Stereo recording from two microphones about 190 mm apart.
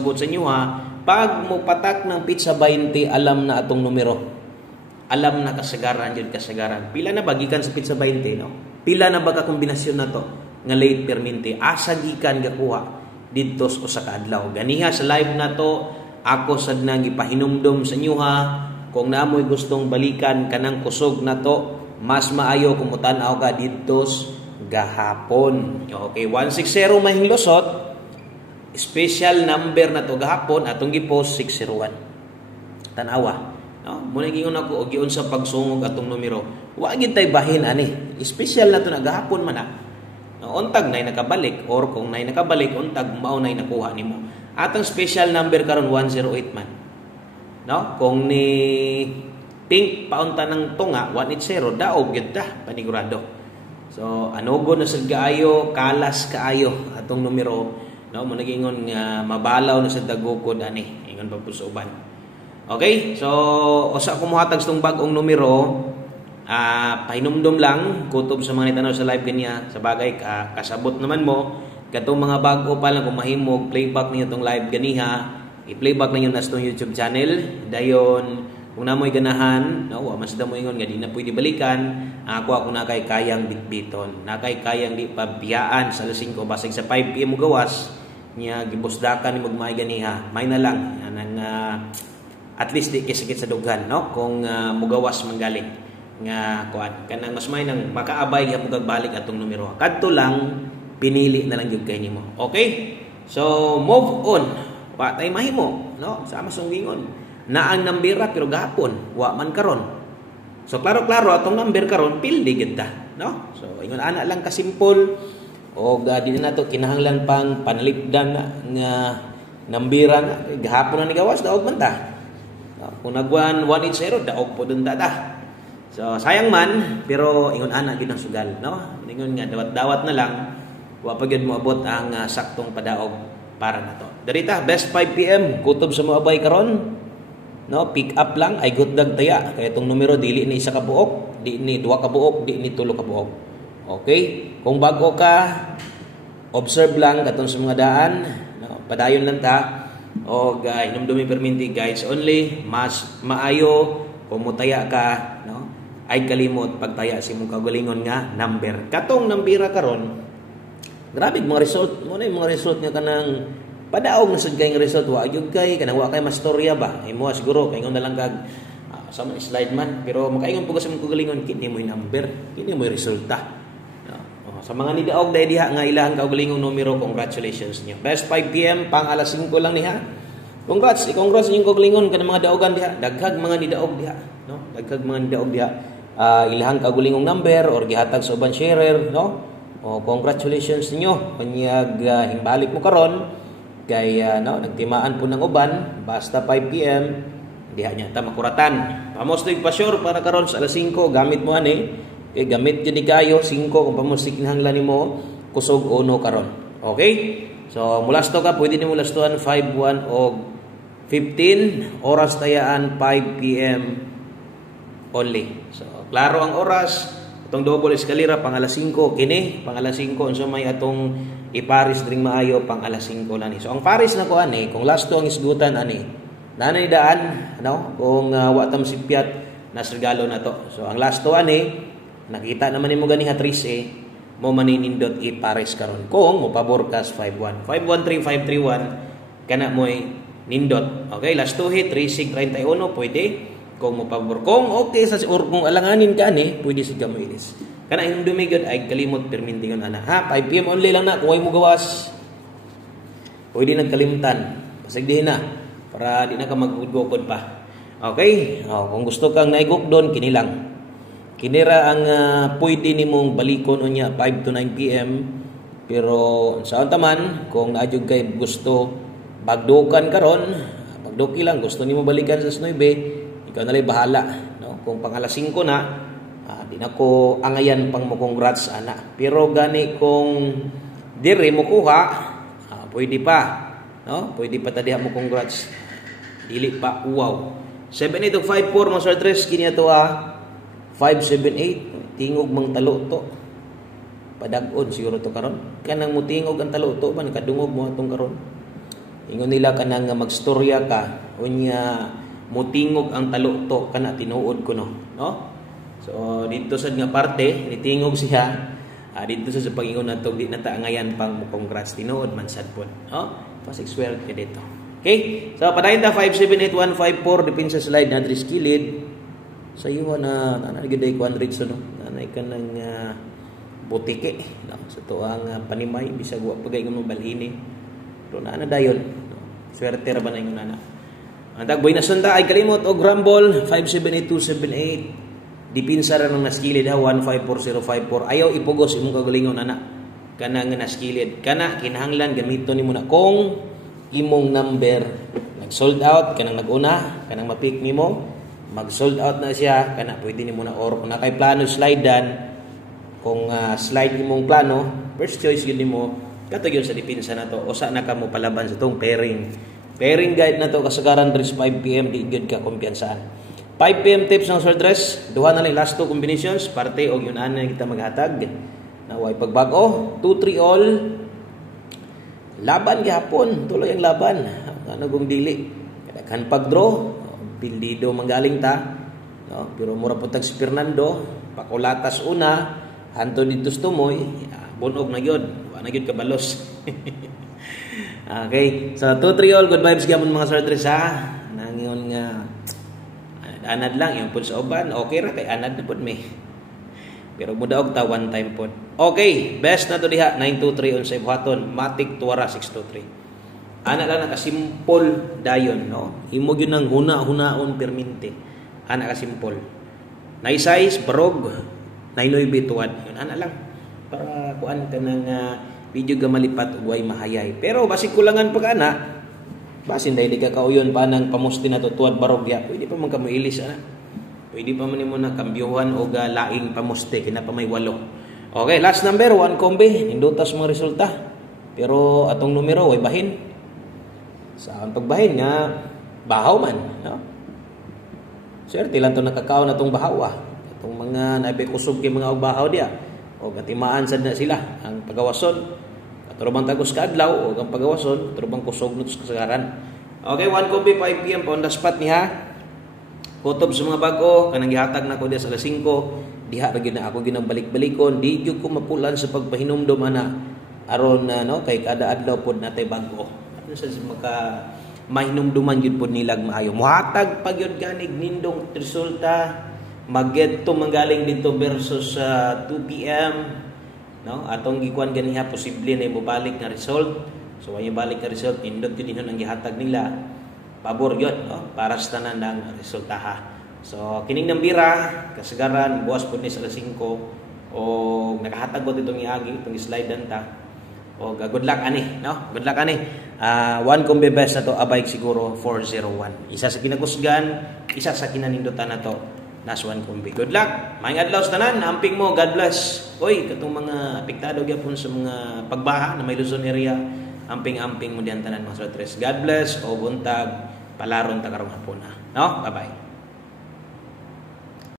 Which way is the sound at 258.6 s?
35° left (ahead or behind).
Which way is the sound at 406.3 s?
30° left (ahead or behind).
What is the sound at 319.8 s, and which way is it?
A man's voice, 25° left (ahead or behind).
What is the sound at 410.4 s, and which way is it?
A man's voice, centre (ahead or behind).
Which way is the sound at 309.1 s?
10° left (ahead or behind).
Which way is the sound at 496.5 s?
25° left (ahead or behind).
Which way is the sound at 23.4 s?
20° left (ahead or behind).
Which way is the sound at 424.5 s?
5° right (ahead or behind).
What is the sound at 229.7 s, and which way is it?
A man's voice, 5° left (ahead or behind).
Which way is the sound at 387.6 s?
Centre (ahead or behind).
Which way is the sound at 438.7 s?
25° left (ahead or behind).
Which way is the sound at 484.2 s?
5° right (ahead or behind).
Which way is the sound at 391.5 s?
15° left (ahead or behind).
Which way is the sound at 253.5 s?
15° left (ahead or behind).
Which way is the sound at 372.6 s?
20° left (ahead or behind).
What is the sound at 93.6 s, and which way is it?
A man's voice, 15° left (ahead or behind).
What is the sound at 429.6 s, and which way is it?
A man's voice, 30° left (ahead or behind).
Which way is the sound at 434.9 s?
20° left (ahead or behind).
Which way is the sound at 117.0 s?
25° left (ahead or behind).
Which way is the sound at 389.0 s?
25° left (ahead or behind).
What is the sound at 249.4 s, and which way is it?
A man's voice, 15° left (ahead or behind).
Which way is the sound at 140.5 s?
35° left (ahead or behind).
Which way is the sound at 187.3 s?
30° left (ahead or behind).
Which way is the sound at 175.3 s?
10° left (ahead or behind).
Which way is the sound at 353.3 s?
25° left (ahead or behind).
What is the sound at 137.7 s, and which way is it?
A man's voice, 30° left (ahead or behind).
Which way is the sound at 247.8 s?
5° right (ahead or behind).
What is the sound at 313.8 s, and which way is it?
A man's voice, 10° left (ahead or behind).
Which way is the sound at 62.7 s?
Centre (ahead or behind).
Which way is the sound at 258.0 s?
10° left (ahead or behind).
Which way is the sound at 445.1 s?
10° left (ahead or behind).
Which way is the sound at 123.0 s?
10° left (ahead or behind).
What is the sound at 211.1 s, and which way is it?
A man's voice, 10° left (ahead or behind).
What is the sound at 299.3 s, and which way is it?
A man's voice, 20° left (ahead or behind).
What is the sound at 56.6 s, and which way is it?
A man's voice, 15° left (ahead or behind).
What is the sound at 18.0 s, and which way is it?
A man's voice, centre (ahead or behind).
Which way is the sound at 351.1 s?
25° left (ahead or behind).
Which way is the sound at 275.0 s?
15° left (ahead or behind).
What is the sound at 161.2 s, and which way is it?
A man's voice, 20° left (ahead or behind).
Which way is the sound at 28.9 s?
Centre (ahead or behind).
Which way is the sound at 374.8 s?
15° left (ahead or behind).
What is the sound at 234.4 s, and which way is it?
A man's voice, centre (ahead or behind).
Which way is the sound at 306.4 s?
5° right (ahead or behind).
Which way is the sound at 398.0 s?
5° left (ahead or behind).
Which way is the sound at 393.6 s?
10° left (ahead or behind).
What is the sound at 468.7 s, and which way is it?
A man's voice, 10° right (ahead or behind).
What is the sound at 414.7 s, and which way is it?
A man's voice, 5° right (ahead or behind).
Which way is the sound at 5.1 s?
Centre (ahead or behind).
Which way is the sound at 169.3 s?
5° right (ahead or behind).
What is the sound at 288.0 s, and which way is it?
A man's voice, centre (ahead or behind).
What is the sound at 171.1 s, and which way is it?
A man's voice, 10° left (ahead or behind).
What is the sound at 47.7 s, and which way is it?
A man's voice, 5° left (ahead or behind).